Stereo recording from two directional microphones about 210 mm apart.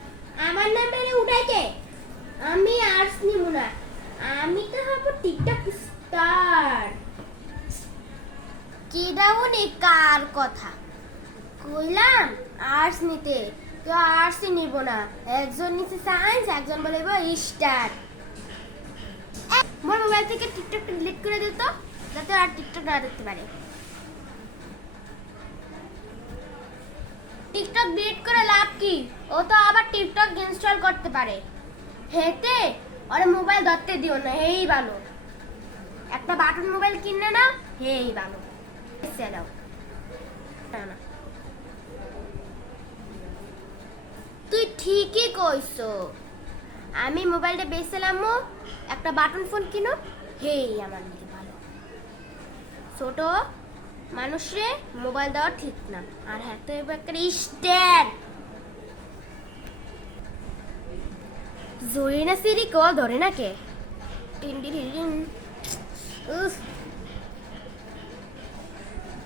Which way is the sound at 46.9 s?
Centre (ahead or behind).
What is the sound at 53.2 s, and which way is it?
Speech, 5° right (ahead or behind).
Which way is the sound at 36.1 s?
15° right (ahead or behind).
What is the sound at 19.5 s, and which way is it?
A child's voice, 15° right (ahead or behind).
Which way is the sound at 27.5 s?
Centre (ahead or behind).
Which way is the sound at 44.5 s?
Centre (ahead or behind).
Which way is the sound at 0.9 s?
15° right (ahead or behind).